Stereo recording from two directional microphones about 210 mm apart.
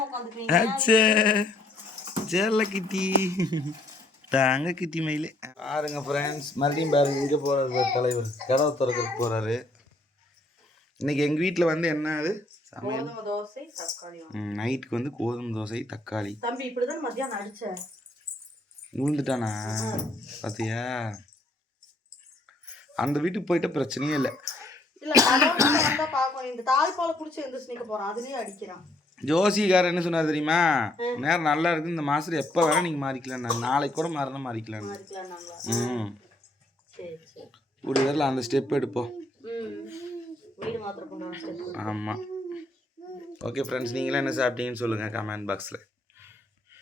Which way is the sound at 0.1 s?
Centre (ahead or behind).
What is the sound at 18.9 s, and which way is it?
Speech, centre (ahead or behind).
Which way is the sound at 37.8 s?
Centre (ahead or behind).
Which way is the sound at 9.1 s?
15° left (ahead or behind).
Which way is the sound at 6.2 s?
20° left (ahead or behind).